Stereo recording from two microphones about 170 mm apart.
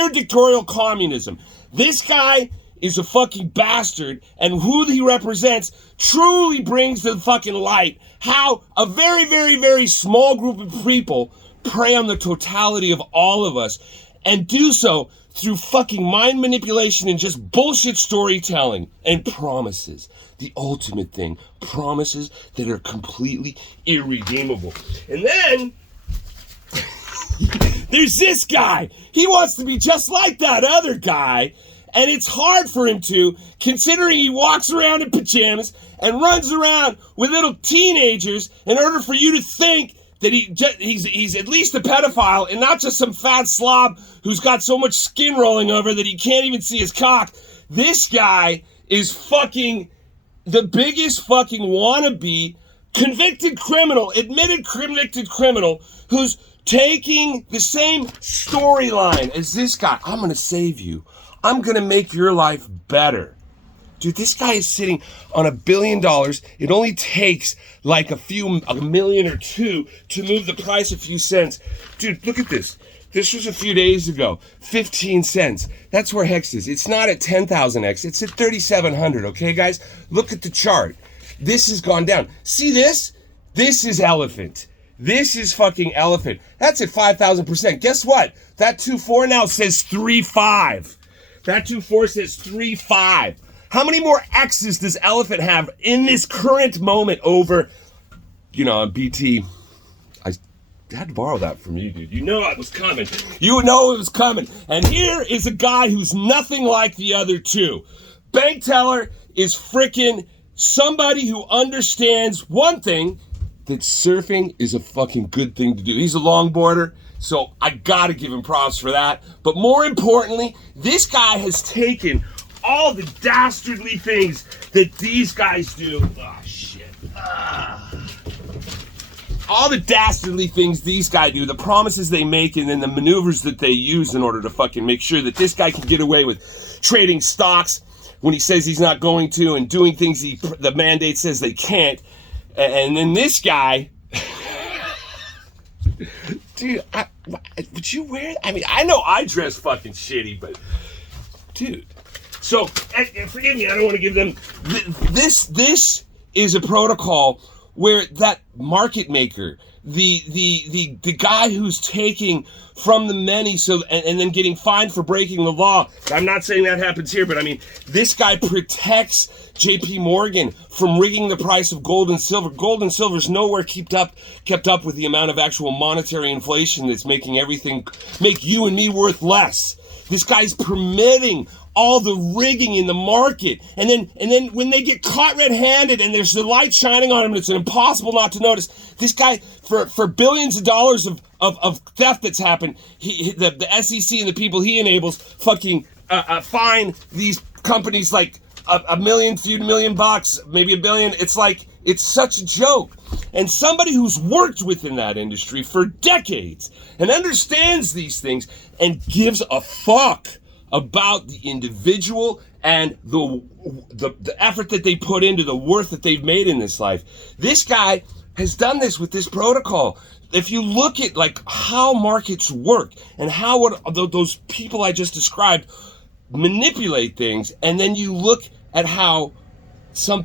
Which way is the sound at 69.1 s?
35° right (ahead or behind).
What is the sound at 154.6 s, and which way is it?
Speech, 10° right (ahead or behind).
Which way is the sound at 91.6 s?
40° right (ahead or behind).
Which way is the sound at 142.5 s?
10° right (ahead or behind).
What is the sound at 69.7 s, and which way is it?
A man's voice, 50° right (ahead or behind).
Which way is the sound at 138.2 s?
20° right (ahead or behind).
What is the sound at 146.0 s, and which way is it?
Speech, 15° right (ahead or behind).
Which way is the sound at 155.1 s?
25° right (ahead or behind).